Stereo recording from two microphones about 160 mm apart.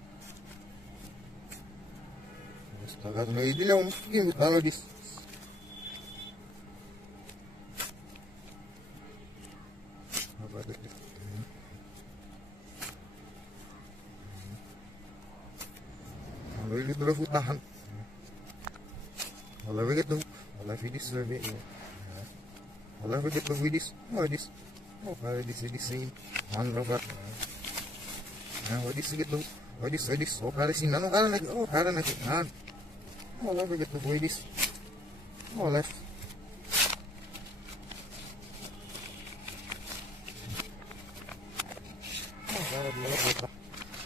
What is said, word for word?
Astaga, hindi lang masukin kalau di apa ada kalau ini terus tahan kalau begitu kalau vidis lebih kalau begitu vidis oh dis oh kalau dis dis ini manrobat nah vidis gitu vidis vidis oh kalau sini nano kalau lagi oh kalau lagi nah kalau begitu vidis oh left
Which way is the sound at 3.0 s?
25° right (ahead or behind).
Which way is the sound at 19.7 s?
20° right (ahead or behind).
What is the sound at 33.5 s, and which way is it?
A man's voice, 20° right (ahead or behind).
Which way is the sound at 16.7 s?
20° right (ahead or behind).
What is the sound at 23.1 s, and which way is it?
A man's voice, 15° right (ahead or behind).